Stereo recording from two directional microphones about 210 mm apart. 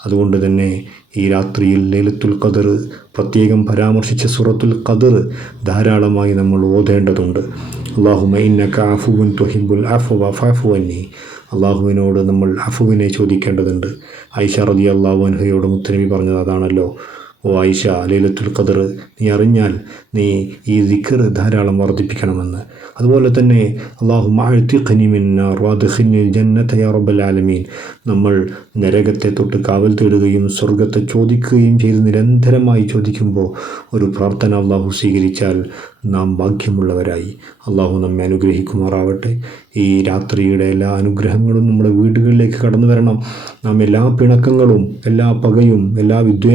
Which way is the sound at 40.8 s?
25° right (ahead or behind).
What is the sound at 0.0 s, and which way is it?
Speech, 25° right (ahead or behind).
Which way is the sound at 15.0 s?
5° right (ahead or behind).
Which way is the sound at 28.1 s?
20° right (ahead or behind).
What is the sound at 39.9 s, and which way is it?
Speech, 25° right (ahead or behind).